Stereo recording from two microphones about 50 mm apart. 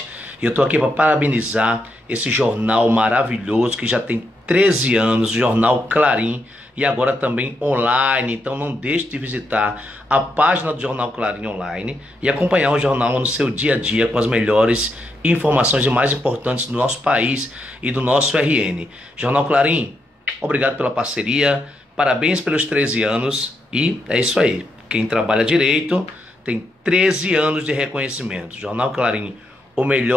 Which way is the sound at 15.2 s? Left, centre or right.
Right.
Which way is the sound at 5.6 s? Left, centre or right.
Right.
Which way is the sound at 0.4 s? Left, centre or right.
Right.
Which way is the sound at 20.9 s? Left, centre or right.
Centre.